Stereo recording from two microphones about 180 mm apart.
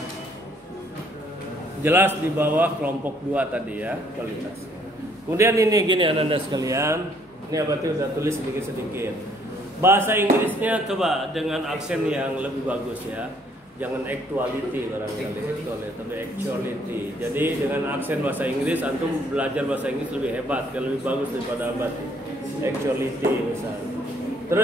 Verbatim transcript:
Jelas di bawah kelompok dua tadi ya, kualitas. Kemudian ini gini anak-anak sekalian, ini Abah udah tulis sedikit-sedikit. Bahasa Inggrisnya coba dengan aksen yang lebih bagus ya. Jangan actuality barangkali, tapi actuality. Jadi dengan aksen bahasa Inggris, antum belajar bahasa Inggris lebih hebat, lebih bagus daripada Abah actuality misalnya.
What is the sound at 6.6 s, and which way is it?
A man's voice, 15° right (ahead or behind).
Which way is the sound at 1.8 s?
10° right (ahead or behind).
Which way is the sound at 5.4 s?
15° right (ahead or behind).